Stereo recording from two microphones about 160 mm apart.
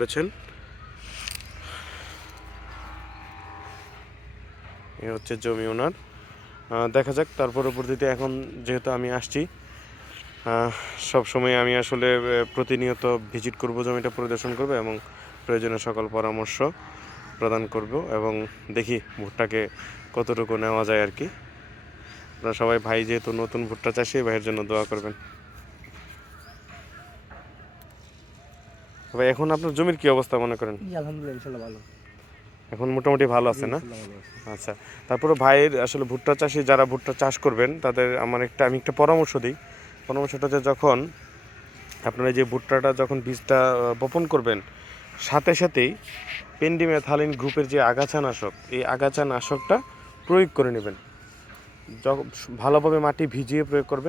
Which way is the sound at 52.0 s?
10° left (ahead or behind).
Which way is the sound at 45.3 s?
15° right (ahead or behind).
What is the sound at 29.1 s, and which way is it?
Speech, 5° right (ahead or behind).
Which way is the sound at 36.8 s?
10° right (ahead or behind).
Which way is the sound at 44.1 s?
30° right (ahead or behind).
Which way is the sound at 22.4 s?
Centre (ahead or behind).